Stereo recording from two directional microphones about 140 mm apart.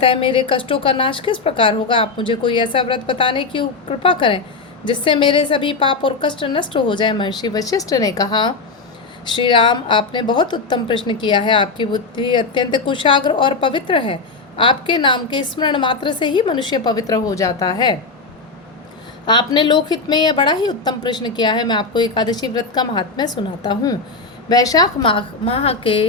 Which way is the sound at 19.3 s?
35° left (ahead or behind).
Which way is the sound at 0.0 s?
40° left (ahead or behind).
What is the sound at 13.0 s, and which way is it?
Speech, 35° left (ahead or behind).